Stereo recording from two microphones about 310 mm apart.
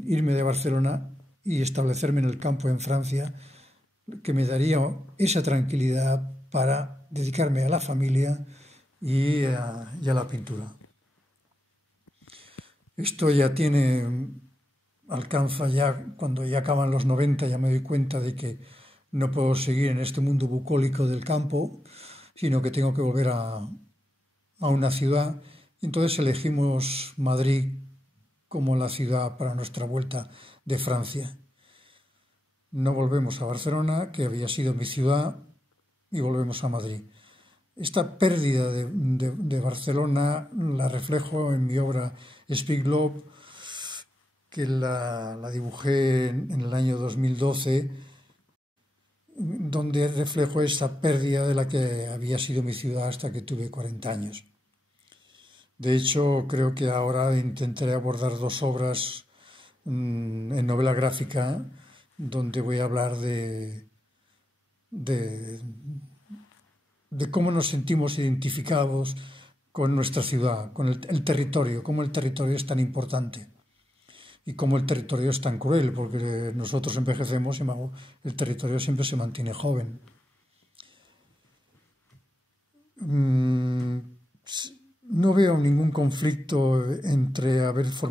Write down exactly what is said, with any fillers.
irme de Barcelona y establecerme en el campo en Francia, que me daría esa tranquilidad para dedicarme a la familia y a, y a la pintura. Esto ya tiene, alcanza ya, cuando ya acaban los noventa, ya me doy cuenta de que no puedo seguir en este mundo bucólico del campo, sino que tengo que volver a, a una ciudad. Entonces elegimos Madrid como la ciudad para nuestra vuelta de Francia. No volvemos a Barcelona, que había sido mi ciudad, y volvemos a Madrid. Esta pérdida de, de, de Barcelona la reflejo en mi obra Speak Love, que la, la dibujé en, en el año dos mil doce, donde reflejo esa pérdida de la que había sido mi ciudad hasta que tuve cuarenta años. De hecho, creo que ahora intentaré abordar dos obras mmm, en novela gráfica, donde voy a hablar de, de, de cómo nos sentimos identificados con nuestra ciudad, con el, el territorio, cómo el territorio es tan importante y cómo el territorio es tan cruel, porque nosotros envejecemos y el territorio siempre se mantiene joven. Mm, no veo ningún conflicto entre haber formado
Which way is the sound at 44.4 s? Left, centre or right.
Centre.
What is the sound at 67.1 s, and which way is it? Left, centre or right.
A man's voice, centre.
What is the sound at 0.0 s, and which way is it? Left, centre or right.
A man's voice, right.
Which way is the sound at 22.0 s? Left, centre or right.
Centre.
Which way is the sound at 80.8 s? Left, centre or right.
Centre.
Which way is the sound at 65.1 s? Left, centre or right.
Centre.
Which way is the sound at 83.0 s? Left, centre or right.
Centre.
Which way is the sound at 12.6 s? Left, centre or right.
Centre.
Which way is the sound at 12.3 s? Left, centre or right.
Centre.